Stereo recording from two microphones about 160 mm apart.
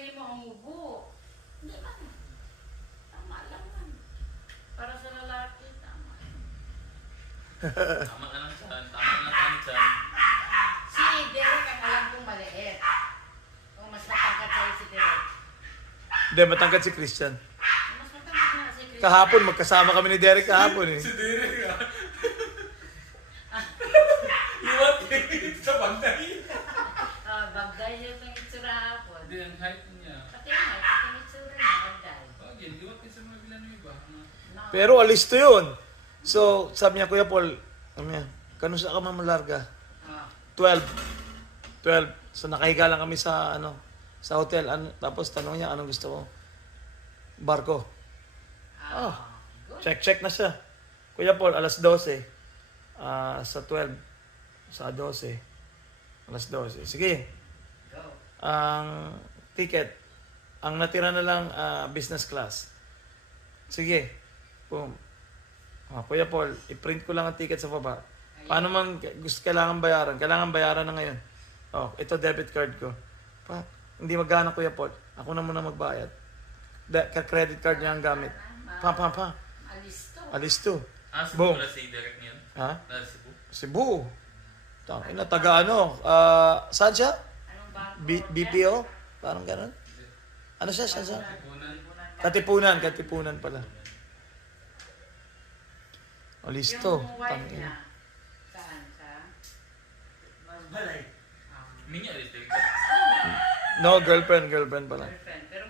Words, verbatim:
Hindi mo ang ubo. Hindi man. Tama lang man. Para sa lalaki, tama. Tama na lang dyan. Tama na lang dyan. Si Derek ang alam kong maliit. O mas matangkat sa'yo si Derek. Hindi, matangkat si Christian. Mas matangkat na si Christian. Kahapon, magkasama kami ni Derek kahapon eh. Si Derek ah. Iwan kayo sa bagay. Ah, bagay yun ang itsura hapon. Hindi, ang height niya. Pati ang height, pati ang itsura niya, bagay. Bagay, iwan kayo sa mga bilan ng iba. Pero alis to yun. So, sabi niya, Kuya Paul, kami, kanusa ka mamalarga? twelve. twelve. So, nakahiga lang kami sa, ano, sa hotel. Ano, tapos, tanong niya, anong gusto mo? Barko. Oh, check-check na siya. Kuya Paul, alas dose. Uh, sa twelve. Sa dose. Alas dose. Sige. Ang uh, ticket. Ang natira na lang, uh, business class. Sige. Boom. Ah, Kuya Paul, i-print ko lang ang ticket sa baba. Paano man gusto kailangan bayaran? Kailangan bayaran na ngayon. Oh, ito debit card ko. Pa, hindi magana, Kuya Paul. Ako na muna magbayad. De, ka-credit card niya ang gamit. Pa, pa, pa. Alisto. Alisto. Ah, Cebu na si Derek niyan? Ha? Na Cebu? Cebu. Tangin na, taga ano? Uh, saan siya? B B P O? Parang gano'n? Ano siya? Saan siya? Katipunan. Katipunan pala. O, listo. Yung wife niya, saan sa? Balay. Minya, listo. No, girlfriend, girlfriend pala. Girlfriend.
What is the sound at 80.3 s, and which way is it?
A man's voice, 20° right (ahead or behind).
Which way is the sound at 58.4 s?
20° right (ahead or behind).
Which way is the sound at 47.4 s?
25° right (ahead or behind).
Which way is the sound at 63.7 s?
20° right (ahead or behind).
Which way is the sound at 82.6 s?
20° right (ahead or behind).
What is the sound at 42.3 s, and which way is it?
Speech, 20° right (ahead or behind).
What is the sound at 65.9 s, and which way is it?
A man's voice, 20° right (ahead or behind).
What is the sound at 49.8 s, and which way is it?
A man's voice, 15° right (ahead or behind).